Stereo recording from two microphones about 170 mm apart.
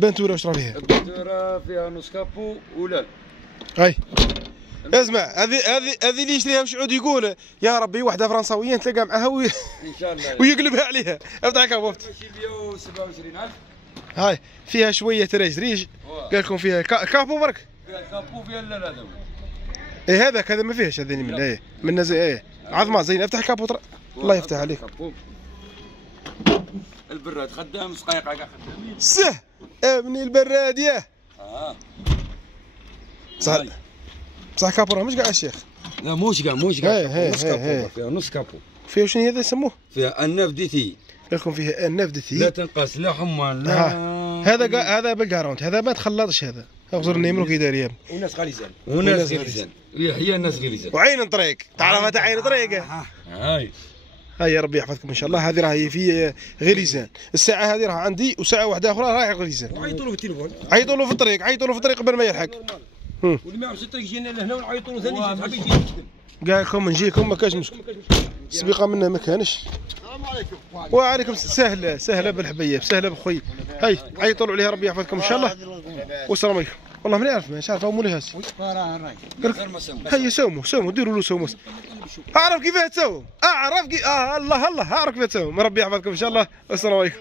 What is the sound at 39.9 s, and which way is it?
A man's voice, 45° left (ahead or behind).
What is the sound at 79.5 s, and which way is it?
A man's voice, 45° right (ahead or behind).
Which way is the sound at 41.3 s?
15° right (ahead or behind).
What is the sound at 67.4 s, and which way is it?
Speech, 30° right (ahead or behind).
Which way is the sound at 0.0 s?
30° right (ahead or behind).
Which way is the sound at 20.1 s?
20° right (ahead or behind).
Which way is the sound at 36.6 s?
50° left (ahead or behind).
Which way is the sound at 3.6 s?
30° right (ahead or behind).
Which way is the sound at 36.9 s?
25° right (ahead or behind).